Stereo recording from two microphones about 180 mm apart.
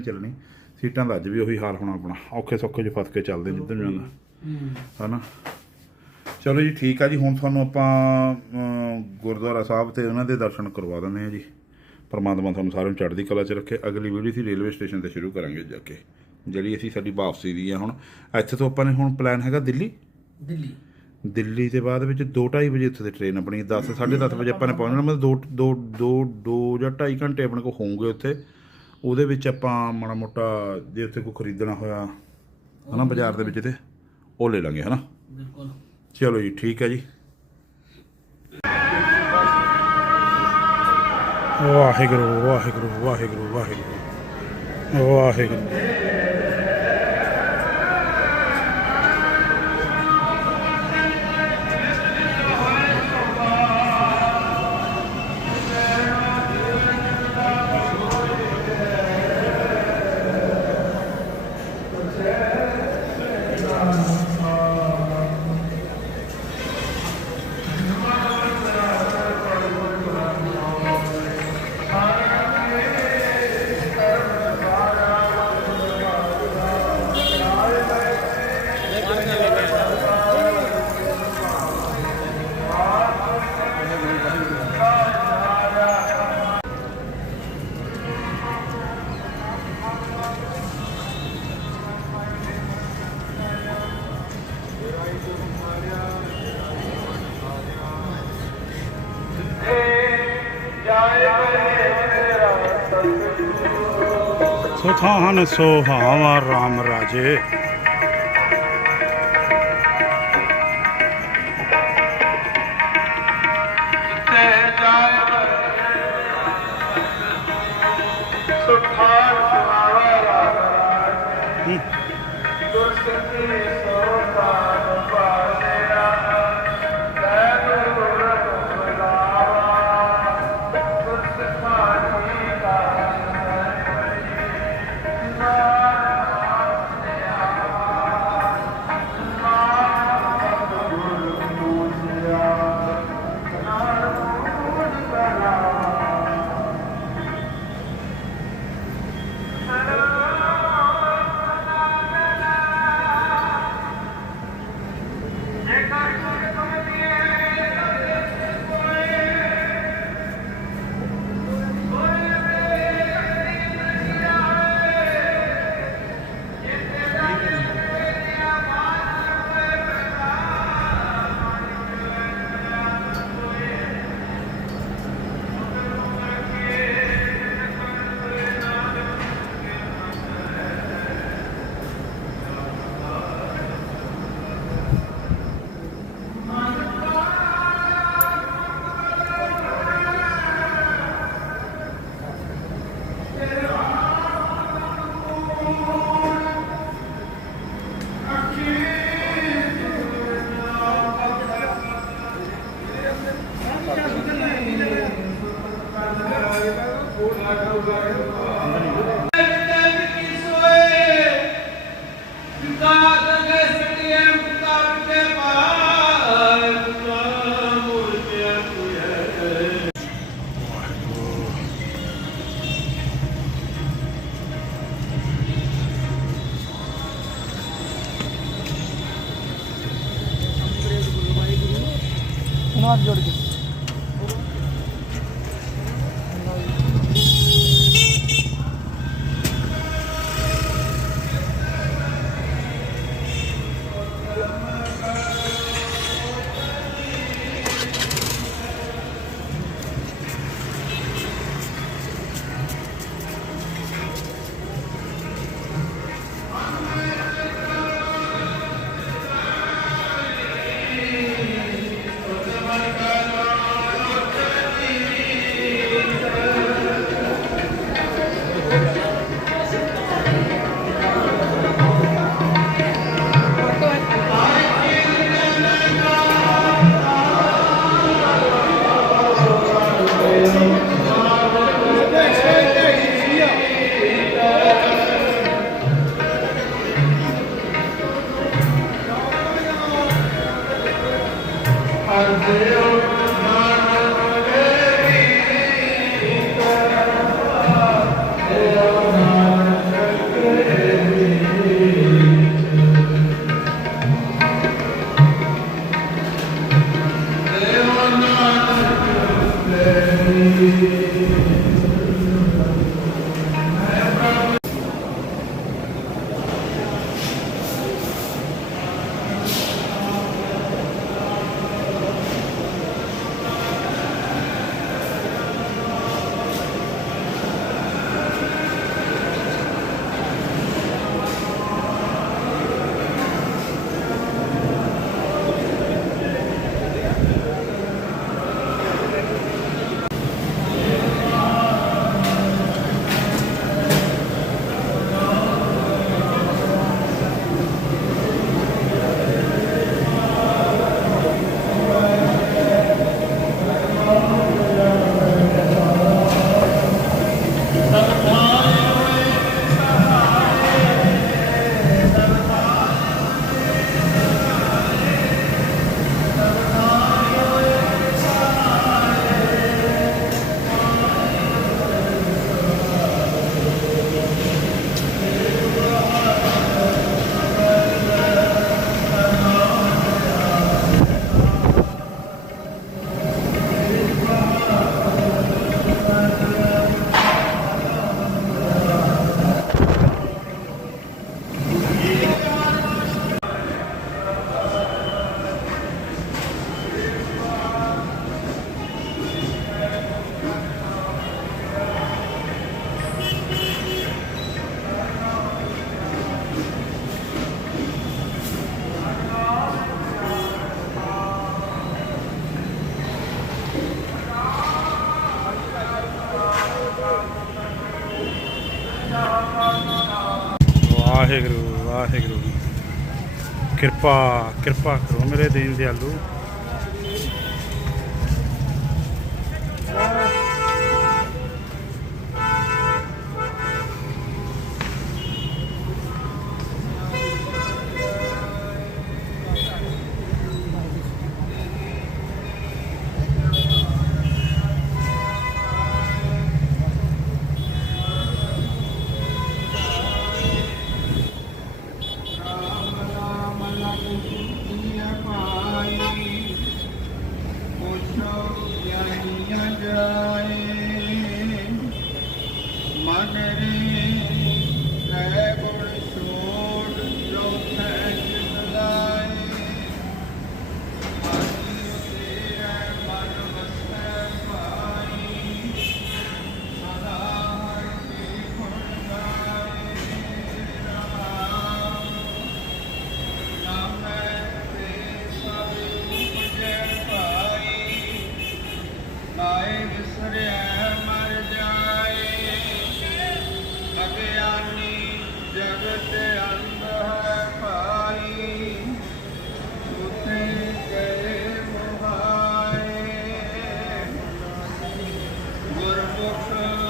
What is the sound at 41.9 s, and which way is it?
Speech, 10° right (ahead or behind).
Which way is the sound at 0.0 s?
20° right (ahead or behind).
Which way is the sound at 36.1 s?
10° left (ahead or behind).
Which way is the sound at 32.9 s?
25° left (ahead or behind).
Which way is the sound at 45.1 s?
10° right (ahead or behind).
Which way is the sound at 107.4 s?
50° right (ahead or behind).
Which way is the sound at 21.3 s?
Centre (ahead or behind).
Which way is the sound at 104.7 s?
15° right (ahead or behind).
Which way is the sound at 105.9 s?
10° right (ahead or behind).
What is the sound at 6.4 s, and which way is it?
Speech, 10° right (ahead or behind).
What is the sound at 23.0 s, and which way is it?
Speech, centre (ahead or behind).